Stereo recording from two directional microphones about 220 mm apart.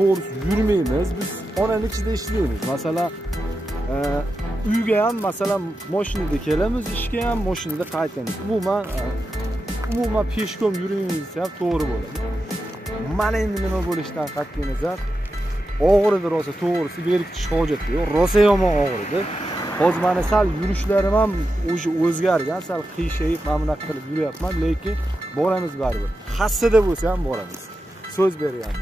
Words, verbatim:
To'g'risi yurmaymiz, biz xonani ichida ishlaymiz. Masalan, uyga ham, masalan, mashinada kelamiz, ishga ham mashinada qaytamiz. Umuman umuman peshkom yurmaymiz ham to'g'ri bo'ladi. Mana endi nima bo'lishidan qat'iy nazar, og'ridi rosa, to'g'risi berkitish hojati yo'q. Rosa yomon og'ridi. Hozir mana sal yurishlarim ham o'sha o'zgargan, sal qiyshayib, mana bunaqa qilib yuryapman, lekin boramiz baribir. Hassada bo'lsa ham boramiz. So'z beryapman.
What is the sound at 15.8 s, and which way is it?
Speech, centre (ahead or behind).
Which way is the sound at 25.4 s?
5° left (ahead or behind).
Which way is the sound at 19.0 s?
30° left (ahead or behind).